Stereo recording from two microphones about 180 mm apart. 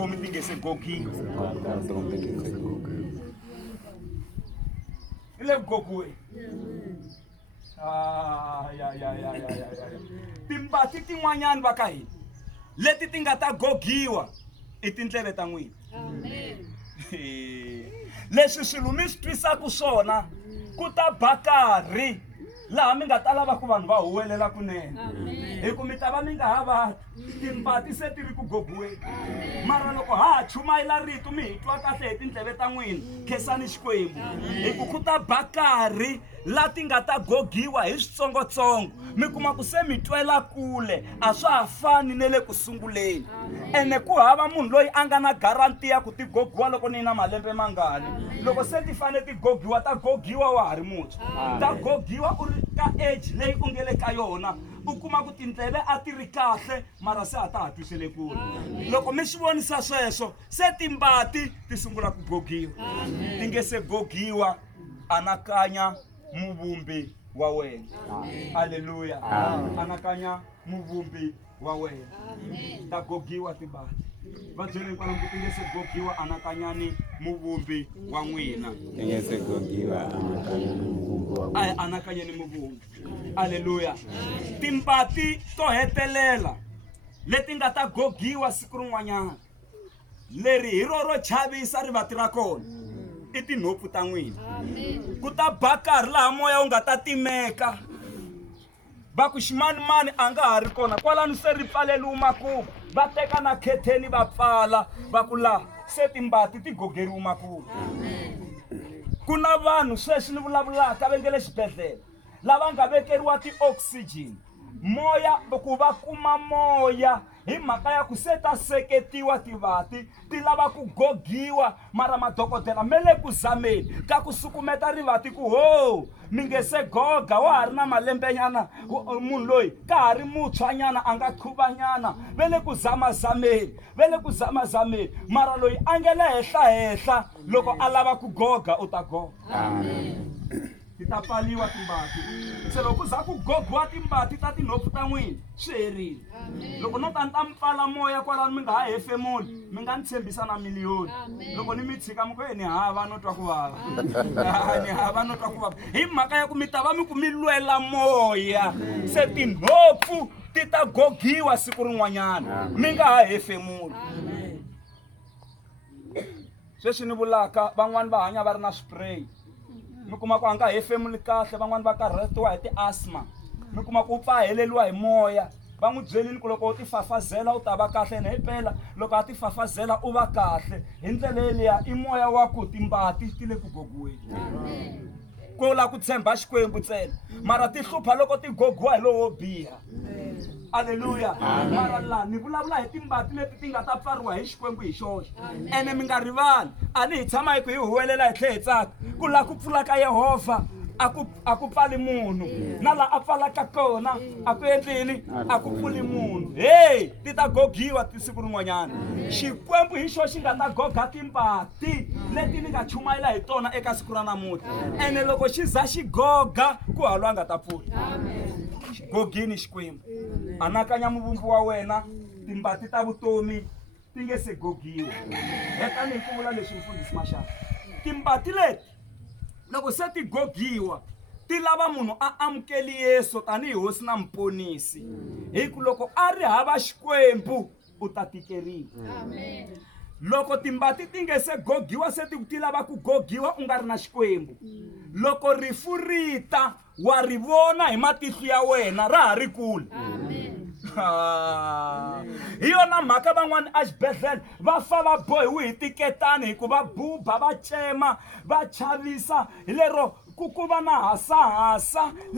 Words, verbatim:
Dumating kay Sir Goki. Dumating kay Sir Goki. Ilang Goku eh. Ah, ya ya ya ya ya ya. Pimba titi wanyan bakai. Leti tingata gogiwa. Itintlere tangwi. Amen. Leswi swilumisi twisaka swona ku ta bakari laha mi nga ta lava ku vanhu va huwelela kunene. Hi ku mi ta va mi nga hava timbati se ti ri ku gogiweni. Mara loko ha chumayela rito mi hi twa kahle hi tindleve ta n'wina khensani Xikwembu. Hi ku ku ta bakari la ti nga ta gogiwa hi switsongotsongo mi kuma ku se mi twela kule a swa ha fani ne le ku sunguleni. Ene ku hava munhu loyi a nga na garanti ya ku ti gogiwa loko ni na malembe mangani. Loko se ti fane ti gogiwa ta gogiwa wa ha ri muntshwa. Ta gogiwa u ri ka age leyi u nge le ka yona. U kuma ku tindleve a ti ri kahle mara se a ta ha twisele kule. Loko mi swi vonisa sweswo se timbati ti sungula ku gogiwa. Ti nge se gogiwa anakanya muvumbi wa wena. Haleluya. Anakanya muvumbi wa wena. Ta gogiwa timbati. Vabyele kwala ku tinge se gogiwa anakanyani muvumbi wa n'wina. Tinge se gogiwa anakanyani muvumbi wa n'wina. Ay anakanyani muvumbi. Haleluya. Timbati to hetelela leti nga ta gogiwa siku rin'wanyana leri hi roro chavisa rivati ra kona i tinhompfu ta n'wina. Ku ta bakari laha moya u nga ta timeka va ku ximanimani a nga ha ri kona kwalano se ri pfaleliwe makumu va teka na khetheni va pfala va ku laha se timbati ti gogeriwe makumu. Ku na vanhu sweswi ni vulavulaka va nge le xibedhlele lava nga vekeriwa ti-oxygen moya ku va kuma moya hi mhaka ya ku se ta seketiwa tivati ti lava ku gogiwa mara madokodela me le ku zameni ka ku sukumeta rivati ku ho mi nge se goga wa ha ri na malembenyana munhu loyi ka ha ri mutshwanyana a nga qhuvanyana ve le ku zamazameni ve le ku zamazameni mara loyi a nge le henhla henhla loko a lava ku goga u ta goga. Ti ta pfaliwa timbati se loko za ku gogiwa timbati ta tinhompfu ta n'wina swi herile. Loko no ta ni ta mi pfala moya kwalano mi nga ha hefemuli mi nga ni tshembisa na miliyoni. Loko ni mi tshika mi ku ni hava no twa ku vava ni hava no twa ku vava hi mhaka ya ku mi ta va mi ku mi lwela moya se tinhompfu ti ta gogiwa siku rin'wanyana mi nga ha hefemuli. Sweswi ni vulaka van'wani va hanya va ri na spray mi kuma ku a nga hefemuli kahle van'wani va karhatiwa hi ti-asthma mi kuma ku u pfa heleliwa hi moya va n'wi byelini ku loko u ti fafazela u ta va kahle ene himpela loko a ti fafazela u va kahle hi ndlela yeliya i moya wa ku timbati ti le ku gogiweni. Ku la ku tshemba Xikwembu ntsena mara ti hlupha loko ti gogiwa hi lowo biha. Haleluya. Mara la ni vulavula hi timbati leti ti nga ta pfariwa hi Xikwembu hi xoxe ene mi nga rivali a ni hi tshama hi ku hi huwelela hi tlhe hi tsaka ku la ku pfula ka Yehovha a ku a ku pfali munhu na la a pfalaka kona a ku endlini a ku pfuli munhu. Hey ti ta gogiwa ti siku rin'wanyana. Xikwembu hi xo xi nga ta goga timbati leti ni nga chumayela hi tona eka siku ra namuntlha ene loko xi za xi goga ku halo a nga ta pfula. Gogini Xikwembu anakanya muvumbi wa wena timbati ta vutomi ti nge se gogiwa. Heta ni ku vula leswi mfundhisi Mashaka timbati leti loko se ti gogiwa ti lava munhu a amukeli Yesu tanihi hosi na muponisi hi ku loko a ri hava Xikwembu u ta tikeriwa. Loko timbati ti nge se gogiwa se ti lava ku gogiwa u nga ri na Xikwembu. Loko rifu rita wa ri vona hi matihlo ya wena ra ha ri kule. Hi yona mhaka van'wani a xibedhlele va fa va bohiwe hi tiketani hi ku va buba va cema va chavisa hi lero ku ku va na hasahasa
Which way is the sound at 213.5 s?
Centre (ahead or behind).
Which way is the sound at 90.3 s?
5° left (ahead or behind).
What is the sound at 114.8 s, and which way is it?
Speech, 10° left (ahead or behind).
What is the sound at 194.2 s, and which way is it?
A man's voice, 5° left (ahead or behind).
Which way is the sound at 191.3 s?
45° right (ahead or behind).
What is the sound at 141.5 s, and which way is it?
Speech, 45° left (ahead or behind).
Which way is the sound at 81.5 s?
5° left (ahead or behind).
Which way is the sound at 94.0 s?
50° left (ahead or behind).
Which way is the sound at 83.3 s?
10° left (ahead or behind).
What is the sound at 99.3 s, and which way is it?
A man's voice, 45° left (ahead or behind).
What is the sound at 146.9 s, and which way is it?
A man's voice, 10° left (ahead or behind).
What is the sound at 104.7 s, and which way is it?
Speech, centre (ahead or behind).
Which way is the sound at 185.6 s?
5° left (ahead or behind).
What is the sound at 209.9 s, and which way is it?
A man's voice, 5° left (ahead or behind).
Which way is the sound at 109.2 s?
Centre (ahead or behind).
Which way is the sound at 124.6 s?
10° left (ahead or behind).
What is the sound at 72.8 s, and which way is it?
Speech, 15° left (ahead or behind).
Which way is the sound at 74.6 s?
70° left (ahead or behind).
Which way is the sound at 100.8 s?
Centre (ahead or behind).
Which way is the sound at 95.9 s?
Centre (ahead or behind).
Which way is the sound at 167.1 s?
Centre (ahead or behind).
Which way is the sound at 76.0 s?
15° left (ahead or behind).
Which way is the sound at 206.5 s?
5° left (ahead or behind).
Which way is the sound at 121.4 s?
10° left (ahead or behind).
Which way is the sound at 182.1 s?
5° left (ahead or behind).